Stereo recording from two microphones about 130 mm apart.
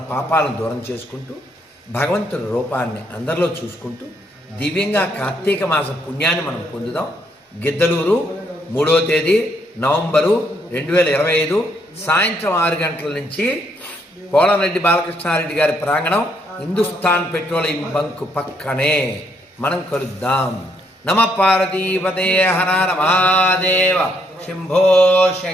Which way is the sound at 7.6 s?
15° left (ahead or behind).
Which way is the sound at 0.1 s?
20° left (ahead or behind).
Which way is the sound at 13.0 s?
5° left (ahead or behind).